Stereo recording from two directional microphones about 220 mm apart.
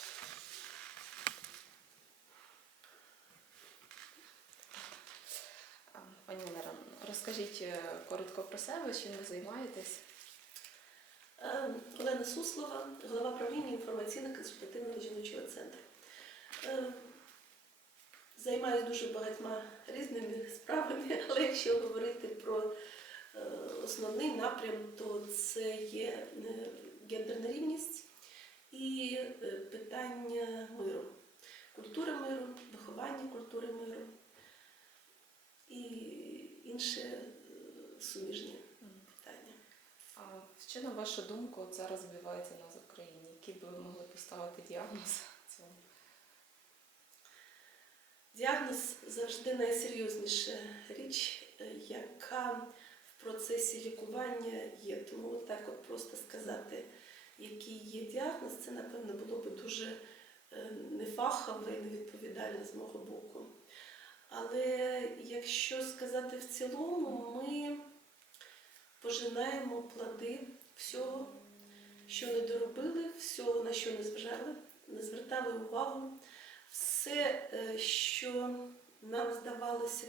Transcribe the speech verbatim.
Пані Венера, розкажіть коротко про себе, чим ви займаєтесь? Олена Суслова, голова правління інформаційно-консультативного жіночого центру. Займаюся дуже багатьма різними справами, але якщо говорити про основний напрям, то це є гендерна рівність і питання миру. Культура миру, виховання культури миру і інше суміжні питання. А що, на вашу думку, зараз відбувається в нас в Україні? Які б ви могли поставити діагноз цьому? Діагноз завжди найсерйозніша річ, яка в процесі лікування є. Тому так от просто сказати, який є діагноз, це, напевно, було б дуже нефахово і невідповідально з мого боку. Але якщо сказати в цілому, ми пожинаємо плоди всього, що не доробили, всього, на що не зважали, не звертали увагу. Все, що нам здавалося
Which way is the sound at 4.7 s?
5° left (ahead or behind).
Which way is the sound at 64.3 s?
5° left (ahead or behind).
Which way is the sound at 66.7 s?
20° left (ahead or behind).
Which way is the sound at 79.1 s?
10° left (ahead or behind).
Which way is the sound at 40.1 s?
15° left (ahead or behind).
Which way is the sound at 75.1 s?
5° left (ahead or behind).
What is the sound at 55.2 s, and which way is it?
A woman's voice, 20° left (ahead or behind).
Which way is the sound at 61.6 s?
10° left (ahead or behind).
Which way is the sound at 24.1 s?
5° left (ahead or behind).